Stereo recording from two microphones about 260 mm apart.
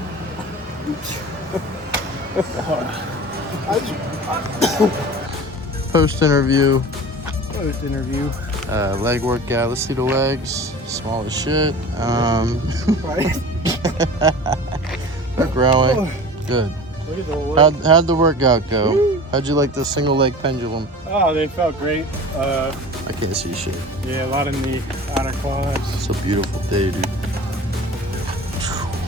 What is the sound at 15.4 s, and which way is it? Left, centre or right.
Speech, centre.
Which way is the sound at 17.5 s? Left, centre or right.
Centre.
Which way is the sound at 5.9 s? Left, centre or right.
Centre.